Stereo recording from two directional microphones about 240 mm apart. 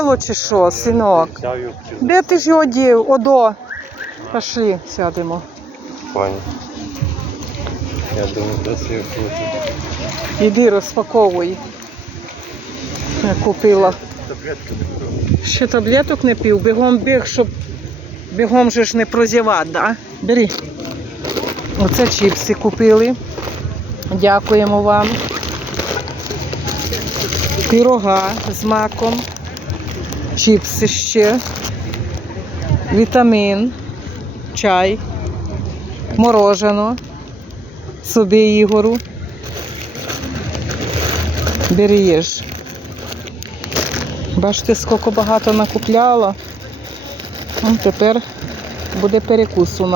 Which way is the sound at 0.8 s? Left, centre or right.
Centre.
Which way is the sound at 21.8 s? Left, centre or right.
Centre.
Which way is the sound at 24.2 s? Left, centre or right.
Centre.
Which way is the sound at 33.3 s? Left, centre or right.
Centre.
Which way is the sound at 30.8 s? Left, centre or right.
Centre.